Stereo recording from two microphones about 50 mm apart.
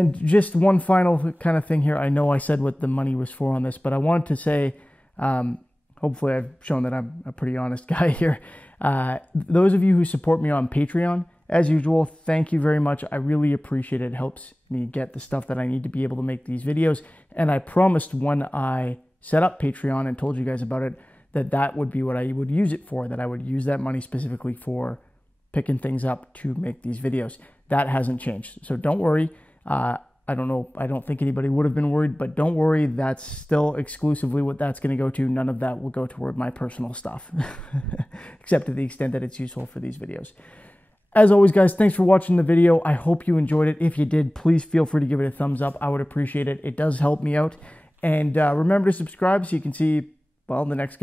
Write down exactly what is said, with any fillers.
And just one final kind of thing here. I know I said what the money was for on this, but I wanted to say, um, hopefully I've shown that I'm a pretty honest guy here. Uh, those of you who support me on Patreon, as usual, thank you very much. I really appreciate it. It helps me get the stuff that I need to be able to make these videos. And I promised when I set up Patreon and told you guys about it, that that would be what I would use it for, that I would use that money specifically for picking things up to make these videos. That hasn't changed. So don't worry. Uh, I don't know. I don't think anybody would have been worried, but don't worry. That's still exclusively what that's going to go to. None of that will go toward my personal stuff, except to the extent that it's useful for these videos. As always, guys, thanks for watching the video. I hope you enjoyed it. If you did, please feel free to give it a thumbs up. I would appreciate it. It does help me out. And uh, remember to subscribe so you can see, well, the next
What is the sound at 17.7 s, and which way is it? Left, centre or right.
Speech, left.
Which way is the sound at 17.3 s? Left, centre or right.
Left.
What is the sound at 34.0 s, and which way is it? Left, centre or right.
Speech, left.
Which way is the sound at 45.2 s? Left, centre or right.
Left.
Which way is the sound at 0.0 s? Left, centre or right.
Left.